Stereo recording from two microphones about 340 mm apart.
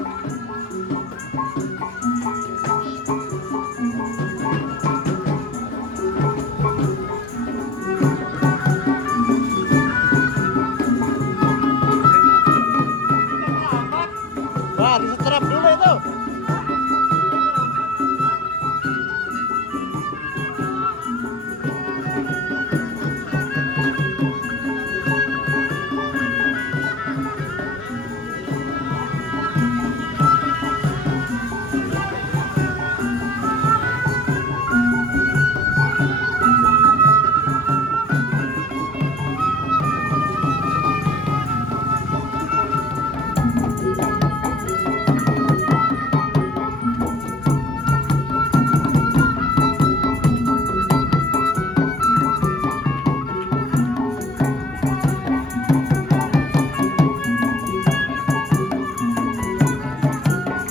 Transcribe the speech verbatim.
Wah, disetrap dulu itu.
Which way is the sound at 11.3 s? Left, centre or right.
Centre.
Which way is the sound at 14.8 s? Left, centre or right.
Left.